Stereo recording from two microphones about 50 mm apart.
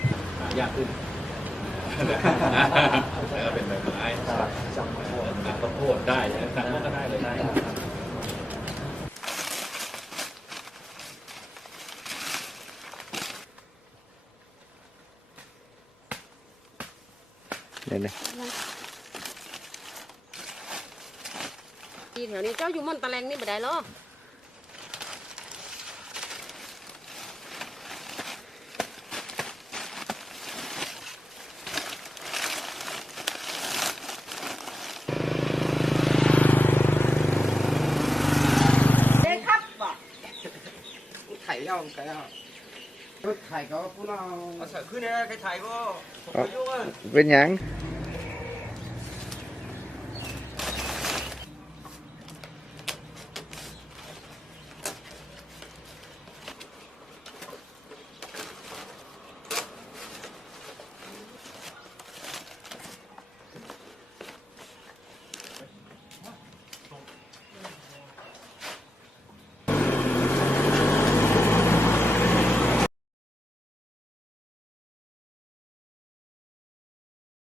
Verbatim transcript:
ยากขึ้นแล้วก็เป็นใบไม้สั่งข้าวโพดได้สั่งก็ได้เลยได้เนี่ยที่แถวนี้เจ้าอยู่ม่อนตะแลงนี่บ่ได้หรอเด็กครับบ่ไข่ย่องไก่ย่องรถไข่ก็พูดเราเอาใส่ขึ้นเนี่ยไข่ไข่ก็เป็นยัง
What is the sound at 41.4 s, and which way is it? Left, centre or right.
A man's voice, centre.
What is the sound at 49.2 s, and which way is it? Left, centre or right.
Vehicle, centre.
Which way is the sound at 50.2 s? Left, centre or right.
Centre.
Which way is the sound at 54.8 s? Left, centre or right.
Centre.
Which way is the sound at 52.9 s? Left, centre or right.
Centre.